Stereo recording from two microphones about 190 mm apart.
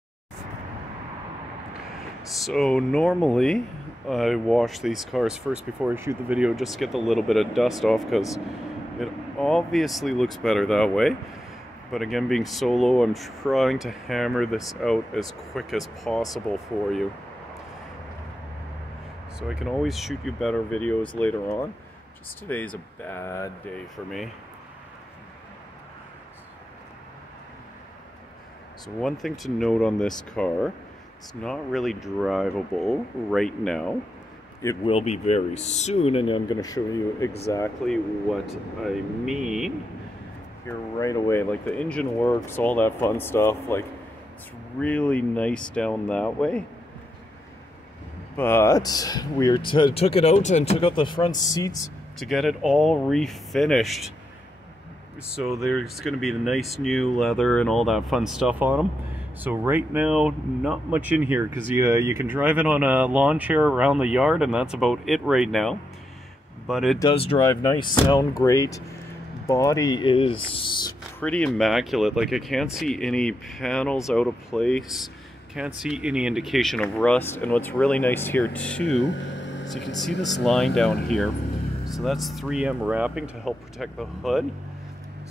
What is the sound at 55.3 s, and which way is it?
Speech, centre (ahead or behind).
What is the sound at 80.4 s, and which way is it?
Speech, 5° left (ahead or behind).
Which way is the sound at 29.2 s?
Centre (ahead or behind).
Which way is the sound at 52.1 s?
Centre (ahead or behind).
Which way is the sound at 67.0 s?
25° left (ahead or behind).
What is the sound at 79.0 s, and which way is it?
Speech, 75° left (ahead or behind).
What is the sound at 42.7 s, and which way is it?
Speech, 10° left (ahead or behind).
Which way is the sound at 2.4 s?
Centre (ahead or behind).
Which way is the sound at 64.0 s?
5° right (ahead or behind).